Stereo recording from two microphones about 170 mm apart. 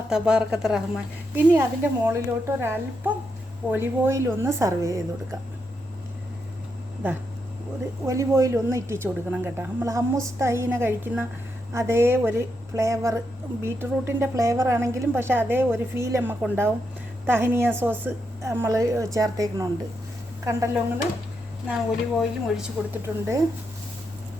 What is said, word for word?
തബാറകത്ത് റഹ്മാൻ. ഇനി അതിൻ്റെ മുകളിലോട്ട് ഒരല്പം ഒലിവ് ഓയിൽ ഒന്ന് സർവ് ചെയ്ത് കൊടുക്കാം. ഇതാ ഒരു ഒലിവ് ഓയിൽ ഒന്ന് ഇറ്റിച്ച് കൊടുക്കണം കേട്ടോ. നമ്മൾ ഹമ്മൂസ് തഹീന കഴിക്കുന്ന അതേ ഒരു ഫ്ലേവർ, ബീറ്റ്റൂട്ടിൻ്റെ ഫ്ലേവർ ആണെങ്കിലും പക്ഷേ അതേ ഒരു ഫീൽ നമുക്കുണ്ടാവും. തഹനിയ സോസ് നമ്മൾ ചേർത്തേക്കണുണ്ട്. കണ്ടല്ലോ നിങ്ങൾ, ഞാൻ ഒലിവ് ഓയിലും ഒഴിച്ച് കൊടുത്തിട്ടുണ്ട്.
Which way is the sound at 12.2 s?
15° right (ahead or behind).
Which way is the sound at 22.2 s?
5° right (ahead or behind).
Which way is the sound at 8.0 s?
20° right (ahead or behind).